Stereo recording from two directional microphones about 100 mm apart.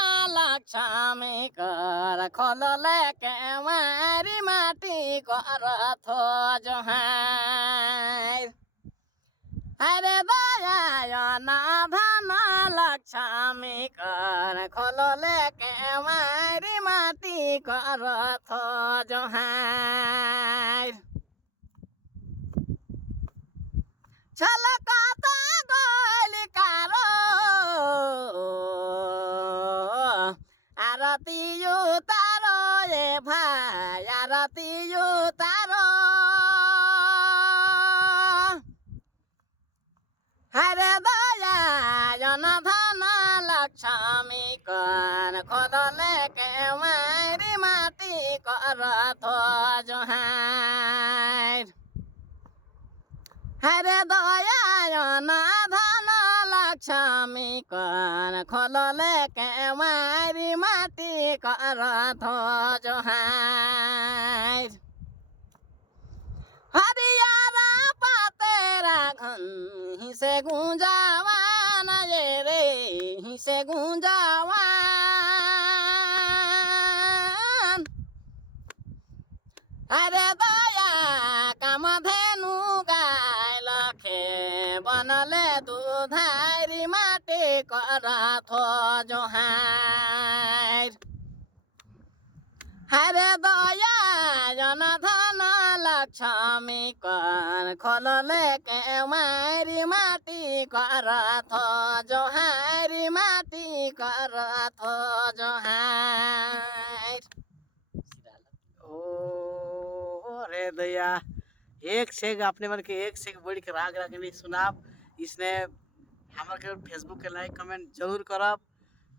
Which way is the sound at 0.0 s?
50° right (ahead or behind).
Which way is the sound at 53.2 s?
35° right (ahead or behind).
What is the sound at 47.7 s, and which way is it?
Music, 35° right (ahead or behind).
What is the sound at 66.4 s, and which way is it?
Child singing, 40° right (ahead or behind).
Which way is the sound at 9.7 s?
45° right (ahead or behind).